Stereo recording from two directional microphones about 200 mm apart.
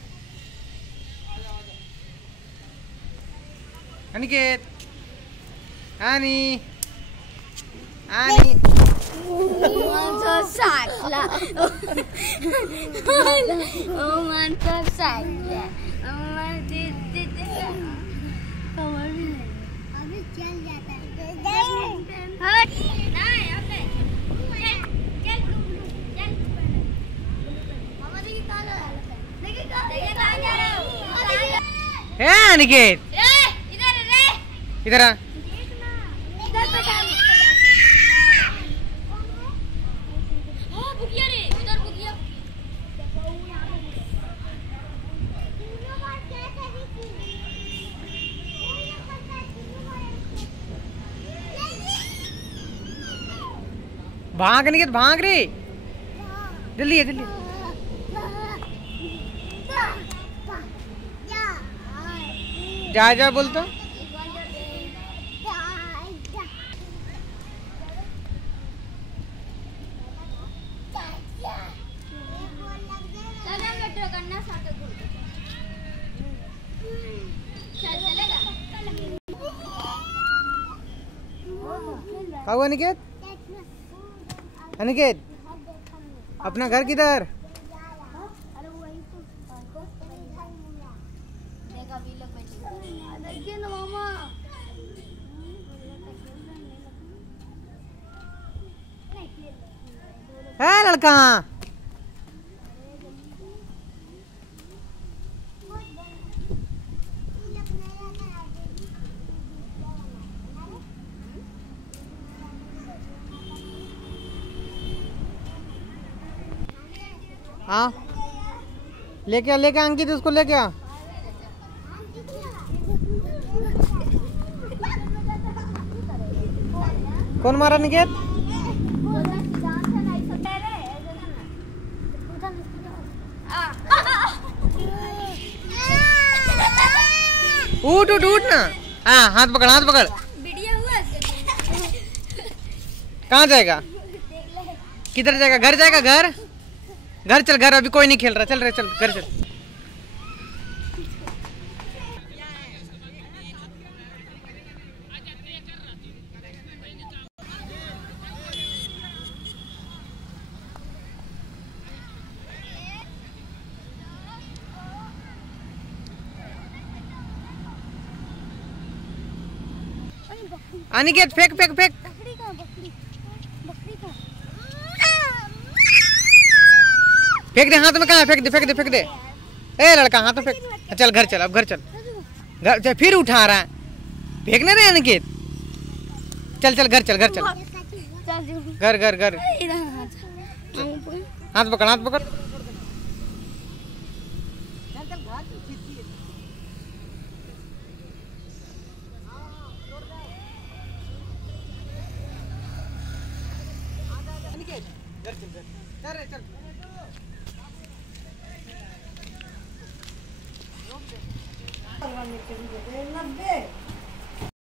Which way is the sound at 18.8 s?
40° left (ahead or behind).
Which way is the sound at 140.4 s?
40° right (ahead or behind).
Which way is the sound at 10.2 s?
Centre (ahead or behind).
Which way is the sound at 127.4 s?
10° left (ahead or behind).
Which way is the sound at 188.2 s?
30° left (ahead or behind).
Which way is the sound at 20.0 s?
50° left (ahead or behind).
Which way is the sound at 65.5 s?
10° left (ahead or behind).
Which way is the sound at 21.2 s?
25° left (ahead or behind).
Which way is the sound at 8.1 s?
Centre (ahead or behind).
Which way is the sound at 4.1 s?
5° right (ahead or behind).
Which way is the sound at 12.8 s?
20° right (ahead or behind).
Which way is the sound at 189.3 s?
50° left (ahead or behind).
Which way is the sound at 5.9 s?
5° right (ahead or behind).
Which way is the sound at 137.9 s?
Centre (ahead or behind).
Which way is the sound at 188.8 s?
10° left (ahead or behind).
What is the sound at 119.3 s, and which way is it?
Speech, 20° left (ahead or behind).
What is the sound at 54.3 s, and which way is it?
A man's voice, 5° left (ahead or behind).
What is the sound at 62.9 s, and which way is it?
Speech, 5° left (ahead or behind).